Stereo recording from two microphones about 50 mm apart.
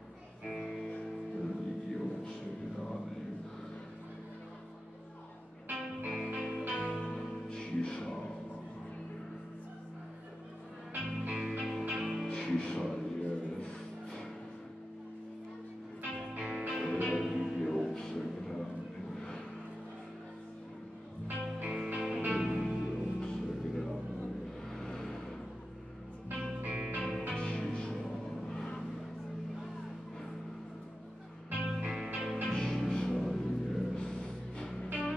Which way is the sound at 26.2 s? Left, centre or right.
Right.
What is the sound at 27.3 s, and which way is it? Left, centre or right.
Music, left.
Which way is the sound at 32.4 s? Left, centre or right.
Centre.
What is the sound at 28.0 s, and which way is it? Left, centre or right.
Music, centre.